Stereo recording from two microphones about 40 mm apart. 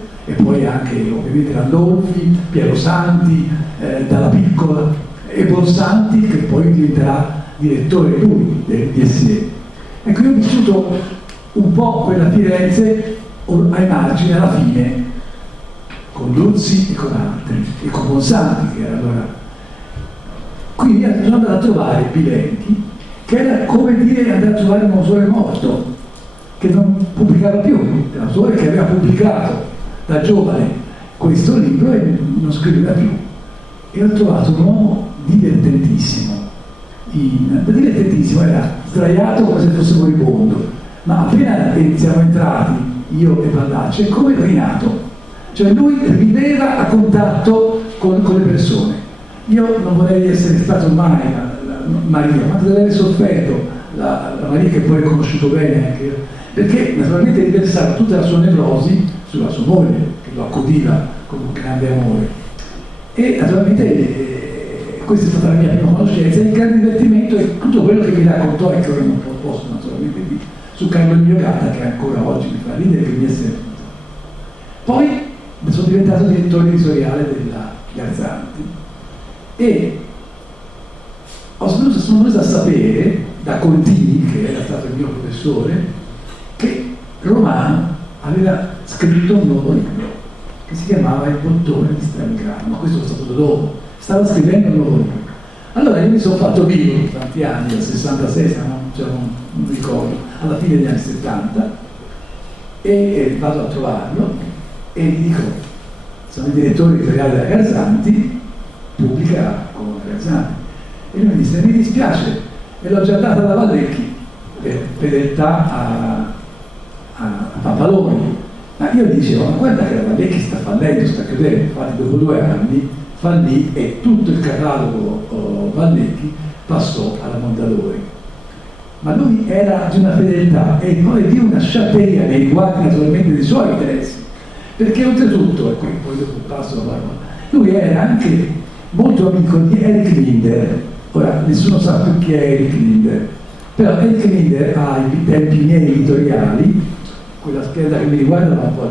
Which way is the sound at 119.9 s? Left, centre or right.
Centre.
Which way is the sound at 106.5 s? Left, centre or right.
Left.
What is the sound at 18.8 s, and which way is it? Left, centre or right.
Speech, centre.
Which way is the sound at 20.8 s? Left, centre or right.
Left.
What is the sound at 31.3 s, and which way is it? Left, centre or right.
A man's voice, left.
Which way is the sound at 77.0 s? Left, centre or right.
Centre.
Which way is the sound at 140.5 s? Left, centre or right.
Left.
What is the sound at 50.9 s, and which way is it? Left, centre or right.
A man's voice, centre.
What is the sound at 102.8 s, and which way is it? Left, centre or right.
A man's voice, centre.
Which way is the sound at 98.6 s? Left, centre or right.
Centre.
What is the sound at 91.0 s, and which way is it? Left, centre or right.
Speech, left.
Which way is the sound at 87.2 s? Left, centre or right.
Centre.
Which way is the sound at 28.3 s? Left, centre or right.
Left.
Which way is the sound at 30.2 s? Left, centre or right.
Left.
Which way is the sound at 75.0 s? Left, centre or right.
Centre.